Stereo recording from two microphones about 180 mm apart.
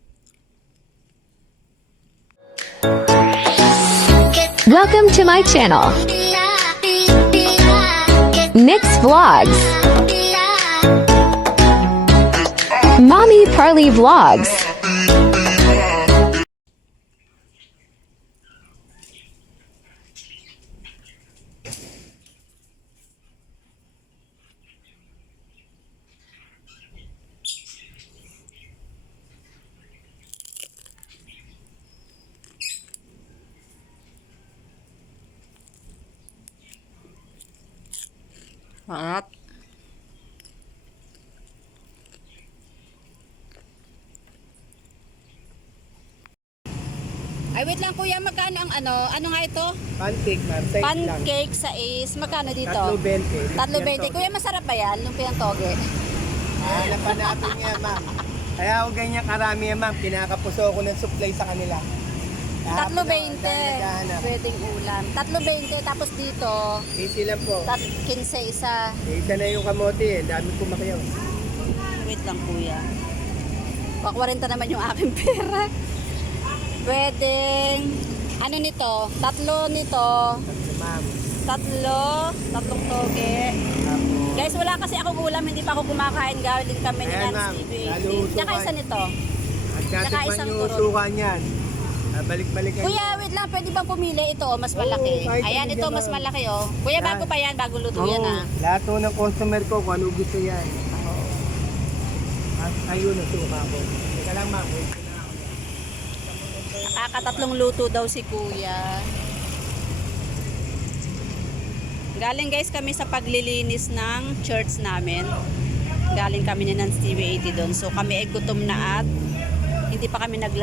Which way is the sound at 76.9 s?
30° right (ahead or behind).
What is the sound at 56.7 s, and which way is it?
Speech, 30° right (ahead or behind).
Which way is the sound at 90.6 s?
15° left (ahead or behind).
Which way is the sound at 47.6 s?
50° right (ahead or behind).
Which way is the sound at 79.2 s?
20° right (ahead or behind).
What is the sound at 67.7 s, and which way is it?
Speech, 15° right (ahead or behind).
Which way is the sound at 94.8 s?
Centre (ahead or behind).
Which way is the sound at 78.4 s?
40° right (ahead or behind).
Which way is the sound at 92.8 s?
15° right (ahead or behind).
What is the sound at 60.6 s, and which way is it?
Speech, 30° right (ahead or behind).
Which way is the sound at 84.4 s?
5° right (ahead or behind).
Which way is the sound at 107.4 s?
10° right (ahead or behind).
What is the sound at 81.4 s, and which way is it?
Speech, 5° right (ahead or behind).